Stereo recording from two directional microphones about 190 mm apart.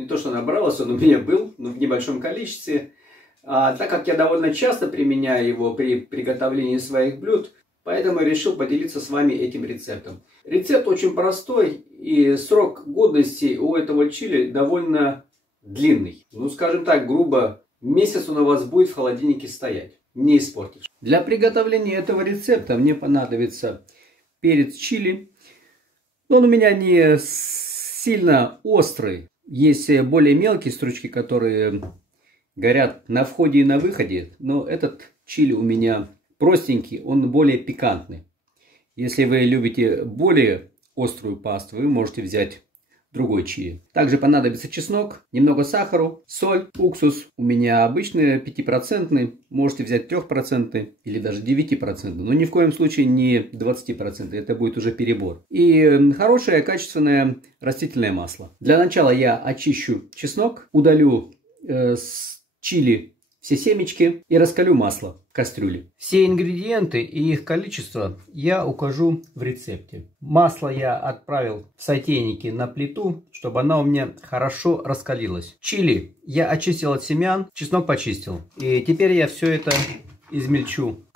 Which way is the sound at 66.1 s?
5° right (ahead or behind).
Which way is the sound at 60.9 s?
50° right (ahead or behind).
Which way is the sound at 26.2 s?
55° right (ahead or behind).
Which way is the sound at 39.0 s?
55° right (ahead or behind).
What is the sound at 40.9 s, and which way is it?
Speech, 55° right (ahead or behind).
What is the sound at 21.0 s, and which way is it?
Speech, 55° right (ahead or behind).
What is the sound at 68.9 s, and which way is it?
Speech, 15° right (ahead or behind).